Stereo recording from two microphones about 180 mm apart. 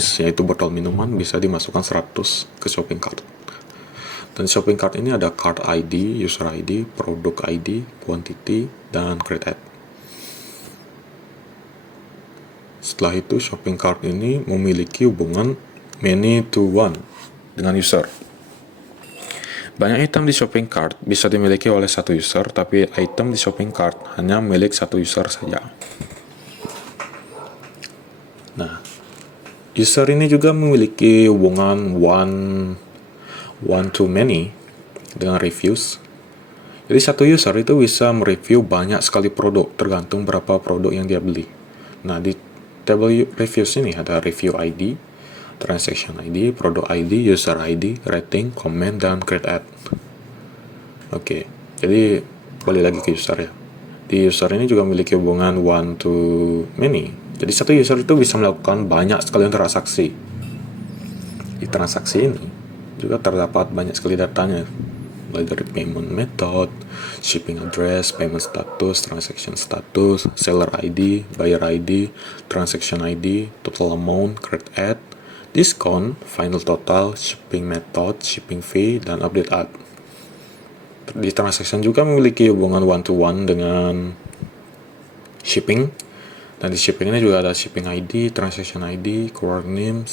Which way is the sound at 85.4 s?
60° left (ahead or behind).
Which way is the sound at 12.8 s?
65° left (ahead or behind).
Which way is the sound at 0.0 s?
70° left (ahead or behind).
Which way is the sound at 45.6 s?
60° left (ahead or behind).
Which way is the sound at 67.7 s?
60° left (ahead or behind).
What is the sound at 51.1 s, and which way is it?
Speech, 60° left (ahead or behind).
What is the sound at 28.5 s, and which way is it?
Speech, 55° left (ahead or behind).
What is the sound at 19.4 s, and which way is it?
Speech, 80° left.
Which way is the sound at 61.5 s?
60° left (ahead or behind).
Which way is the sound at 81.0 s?
65° left (ahead or behind).